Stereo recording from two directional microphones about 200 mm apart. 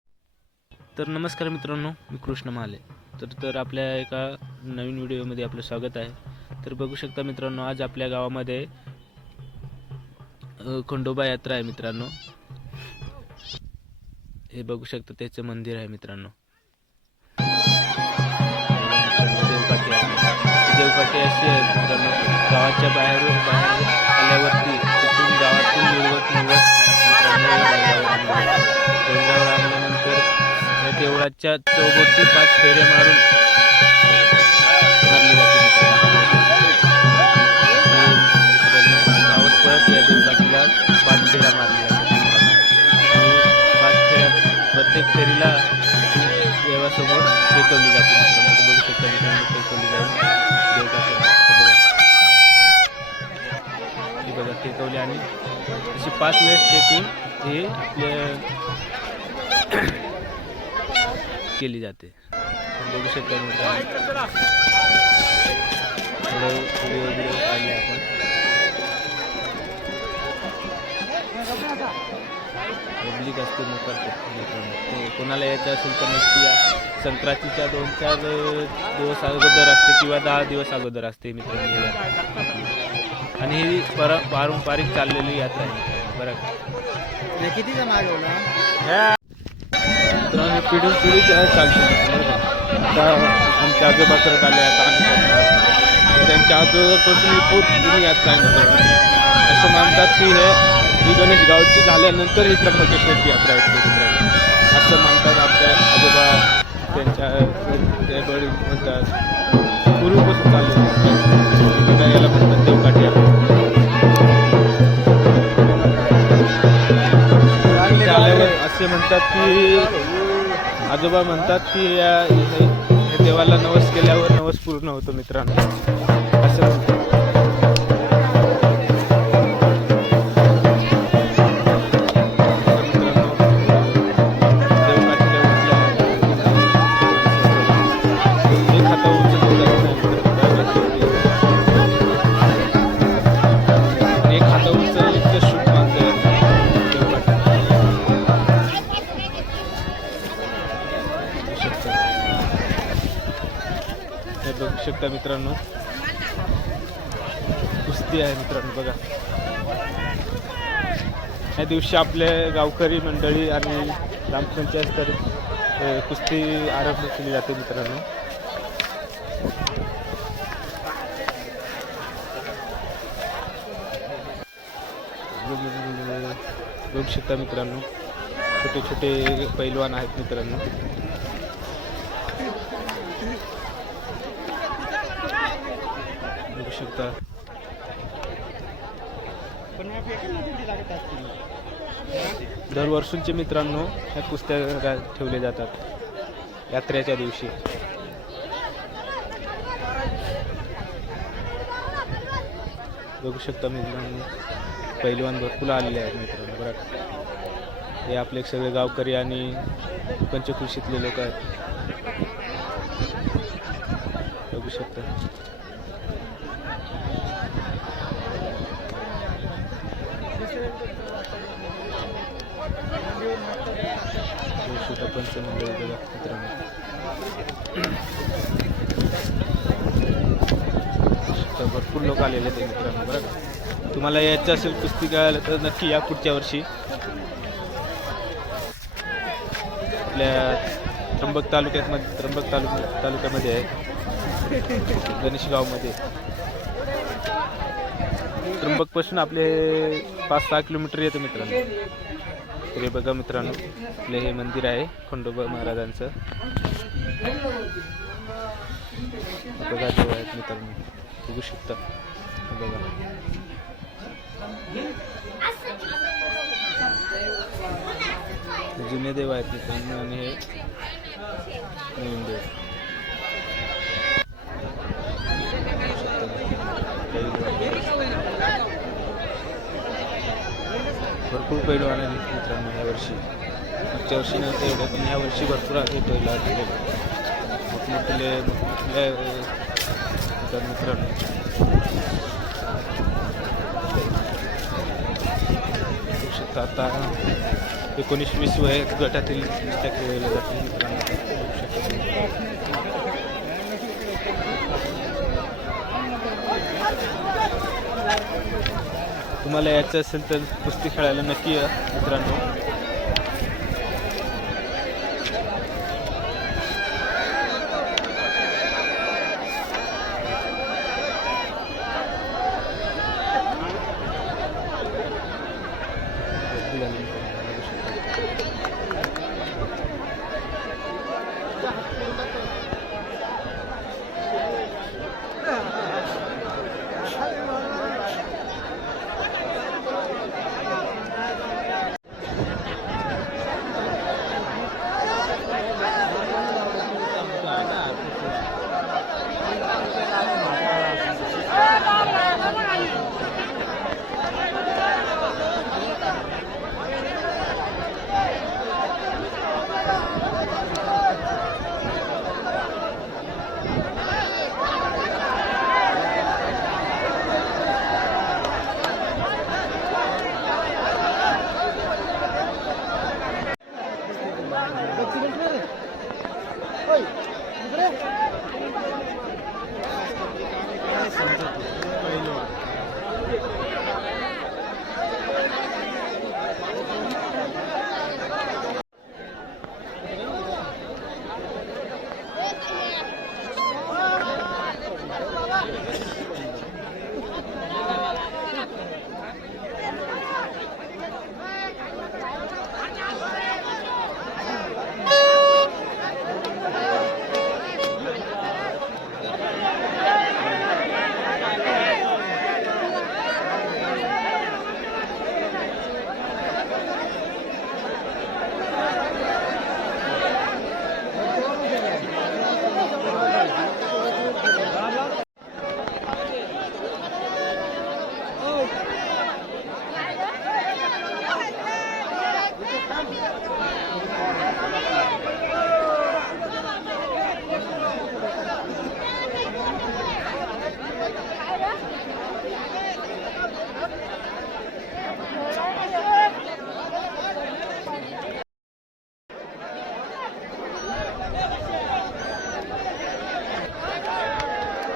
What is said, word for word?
तर नमस्कार मित्रांनो, मी कृष्ण माले. तर तर आपल्या एका नवीन व्हिडिओमध्ये आपलं स्वागत आहे. तर बघू शकता मित्रांनो, आज आपल्या गावामध्ये खंडोबा यात्रा आहे मित्रांनो. हे बघू शकता त्याचं मंदिर आहे मित्रांनो. देवकाठी आहे. देवकाठी अशी आहे मित्रांनो, गावाच्या बाहेर बाहेर आल्यावरती तिथून गावातून निवडत निवडत मित्रांनो डोंगरावर आणल्यानंतर देवळाच्या चौघोटी पाच फेरे मारून मारली जाते मित्रांनो. गावात परत या देवकाठीला पाच फेऱ्या मारल्या जातात आणि पाच फेऱ्या प्रत्येक फेरीला देवासमोर टेकवली जाते मित्रांनो. बघू शकता मित्रांनो, टेकवली जाईल देवकाठीला. हे बघा टेकवली आणि अशी पाच वेळेस टेकून हे आपल्या केली जाते. बघू शकता मित्रांनो, व्हिडिओ व्हिडिओ काढले आपण. पब्लिक असते मोकार मित्रांनो. कोणाला यायचं असेल तर नक्की या. संक्रांतीच्या दोन चार दिवस अगोदर असते किंवा दहा दिवस अगोदर असते मित्रांनो. आणि ही पर पारंपरिक चाललेली यात्रा आहे बरं का. किती जमा मित्रांनो, पिढी पिढी चालते बरं का. आता आमच्या आजोबा करत आले, आता आम्ही करणार. तर त्यांच्या अगोदरपासून खूप जुनी यात्रा आहे मित्रांनो. असं मानतात की हे ही गणेश गावची झाल्यानंतर ही त्र्यंबकेश्वरची यात्रा आहे असं मानतात. आमच्या आजोबा त्यांच्या वडील म्हणतात, पूर्वीपासून चालले. याला म्हणतात देवकाठी यात्रा. असे म्हणतात की आजोबा म्हणतात की या देवाला नवस केल्यावर नवस पूर्ण होतो मित्रांनो असं म्हणतात. बघू शकता मित्रांनो, कुस्ती आहे मित्रांनो. बघा या दिवशी आपले गावकरी मंडळी आणि ग्रामपंचायत तर कुस्ती आरंभ केली जाते मित्रांनो. बघू शकता मित्रांनो, छोटे छोटे पैलवान आहेत मित्रांनो. बघू शकता दरवर्षीचे मित्रांनो ह्या कुस्त्या ठेवले जातात यात्रेच्या दिवशी. बघू शकता मित्रांनो, पैलवान भरपूर आलेले आहेत मित्रांनो बरं. हे आपले सगळे गावकरी आणि पंचकृषीतले लोक आहेत. बघू शकता पंचमंडळी बघा मित्रांनो. भरपूर लोक आलेले आहेत मित्रांनो बरं का. तुम्हाला यायचं असेल कुस्ती करायला तर नक्की या पुढच्या वर्षी. आपल्या त्र्यंबक तालुक्यात त्र्यंबक तालुक्या तालुक्यामध्ये आहे, गणेशगावमध्ये. त्र्यंबकपासून आपले पाच सहा किलोमीटर येतं मित्रांनो. तरी बघा मित्रांनो, आपले हे मंदिर आहे खंडोबा महाराजांचं. बघा देव आहेत मित्रांनो, बघू शकता. बघा जुने देव आहेत मित्रांनो आणि हे नवीन देव. भरपूर पैलवान आहेत मित्रांनो यावर्षी. मागच्या वर्षी नव्हतं एवढं, पण यावर्षी भरपूर असे पैलवान आलेले मोठमोठे मोठमोठे मित्रांनो. बघू शकता आता एकोणीस वीस वयात गटातील नुसत्या खेळवल्या जातील मित्रांनो. बघू शकता तुम्हाला यायचं असेल तर कुस्ती खेळायला नक्की या मित्रांनो.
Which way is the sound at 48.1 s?
55° left (ahead or behind).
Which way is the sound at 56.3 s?
35° right (ahead or behind).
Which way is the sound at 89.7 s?
55° left (ahead or behind).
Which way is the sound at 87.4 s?
55° left (ahead or behind).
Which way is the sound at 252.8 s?
5° right (ahead or behind).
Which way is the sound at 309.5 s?
Centre (ahead or behind).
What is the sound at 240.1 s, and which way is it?
Speech, centre (ahead or behind).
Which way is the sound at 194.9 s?
5° right (ahead or behind).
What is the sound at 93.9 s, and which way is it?
Speech, 25° left (ahead or behind).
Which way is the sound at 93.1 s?
10° right (ahead or behind).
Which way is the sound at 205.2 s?
Centre (ahead or behind).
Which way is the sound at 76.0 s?
25° right (ahead or behind).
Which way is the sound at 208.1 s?
Centre (ahead or behind).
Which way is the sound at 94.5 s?
5° left (ahead or behind).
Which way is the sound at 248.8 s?
10° right (ahead or behind).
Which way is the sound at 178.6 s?
5° right (ahead or behind).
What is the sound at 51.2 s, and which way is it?
Goat, 55° left (ahead or behind).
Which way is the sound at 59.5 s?
10° left (ahead or behind).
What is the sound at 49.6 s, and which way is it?
Music, 15° left (ahead or behind).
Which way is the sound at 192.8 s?
Centre (ahead or behind).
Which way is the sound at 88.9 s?
Centre (ahead or behind).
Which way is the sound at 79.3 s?
5° right (ahead or behind).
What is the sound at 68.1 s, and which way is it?
Music, 50° left (ahead or behind).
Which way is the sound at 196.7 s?
Centre (ahead or behind).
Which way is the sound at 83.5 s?
5° right (ahead or behind).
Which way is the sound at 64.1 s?
10° left (ahead or behind).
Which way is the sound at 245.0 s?
5° right (ahead or behind).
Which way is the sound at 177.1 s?
Centre (ahead or behind).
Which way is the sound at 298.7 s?
Centre (ahead or behind).